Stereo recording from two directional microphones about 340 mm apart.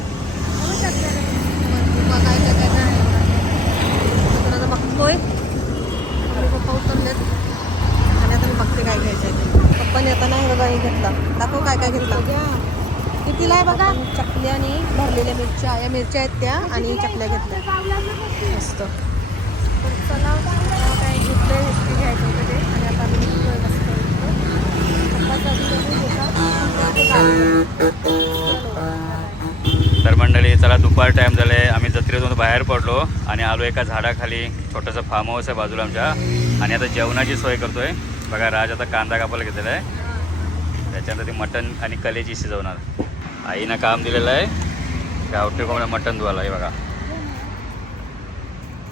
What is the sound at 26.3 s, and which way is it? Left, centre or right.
Speech, centre.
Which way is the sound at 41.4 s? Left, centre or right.
Centre.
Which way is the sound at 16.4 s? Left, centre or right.
Centre.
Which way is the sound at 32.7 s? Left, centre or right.
Centre.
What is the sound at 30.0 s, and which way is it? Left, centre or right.
Speech, centre.